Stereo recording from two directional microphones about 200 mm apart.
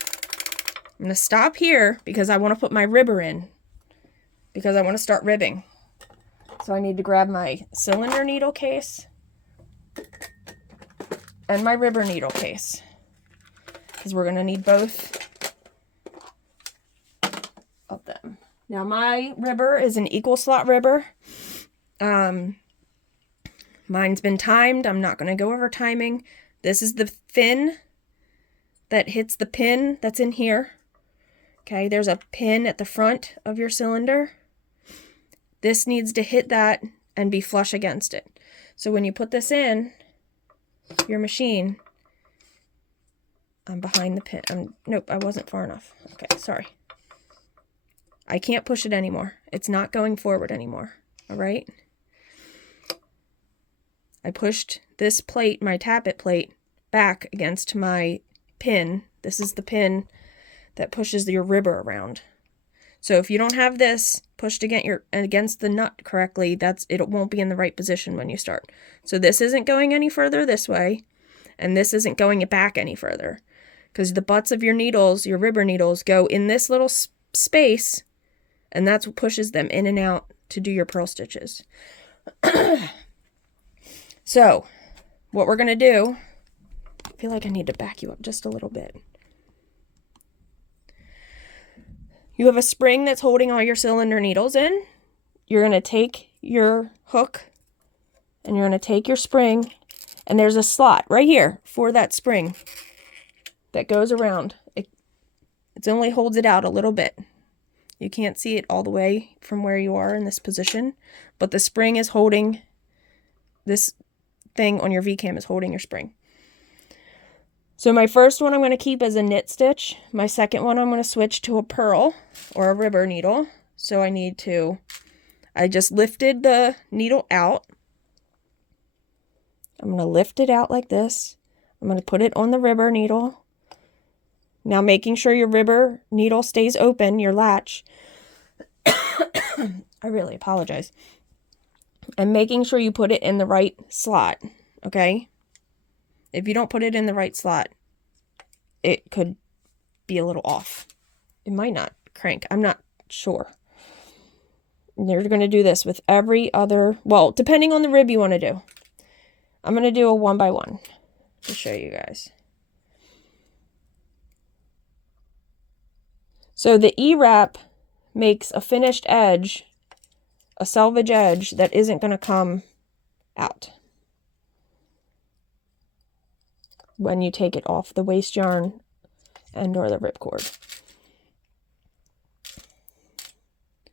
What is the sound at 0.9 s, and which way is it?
Speech, 50° left (ahead or behind).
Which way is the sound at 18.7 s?
25° left (ahead or behind).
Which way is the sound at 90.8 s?
40° left (ahead or behind).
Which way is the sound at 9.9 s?
10° right (ahead or behind).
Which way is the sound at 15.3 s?
25° left (ahead or behind).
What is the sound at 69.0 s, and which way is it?
Speech, 45° left (ahead or behind).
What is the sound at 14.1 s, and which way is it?
Speech, 45° left (ahead or behind).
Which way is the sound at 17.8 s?
35° left (ahead or behind).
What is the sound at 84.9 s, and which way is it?
Speech, 35° left (ahead or behind).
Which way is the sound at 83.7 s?
40° left (ahead or behind).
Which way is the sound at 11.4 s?
25° left (ahead or behind).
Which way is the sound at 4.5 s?
45° left (ahead or behind).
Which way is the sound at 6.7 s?
15° left (ahead or behind).